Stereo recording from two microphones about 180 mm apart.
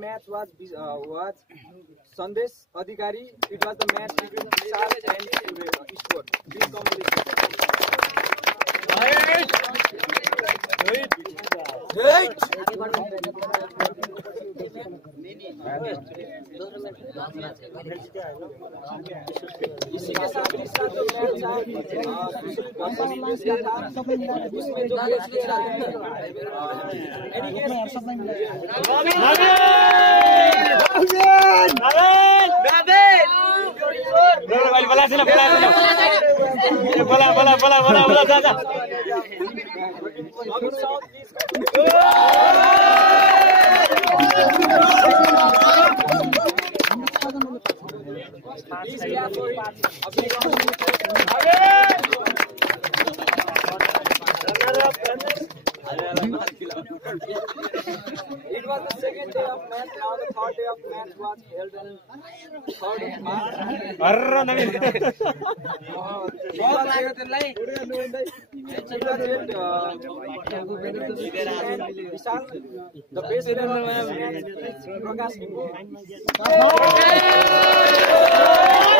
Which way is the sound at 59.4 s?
20° right (ahead or behind).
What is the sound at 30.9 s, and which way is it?
Speech, 35° left (ahead or behind).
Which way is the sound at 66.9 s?
55° left (ahead or behind).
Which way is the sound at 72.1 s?
20° right (ahead or behind).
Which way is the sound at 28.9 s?
50° right (ahead or behind).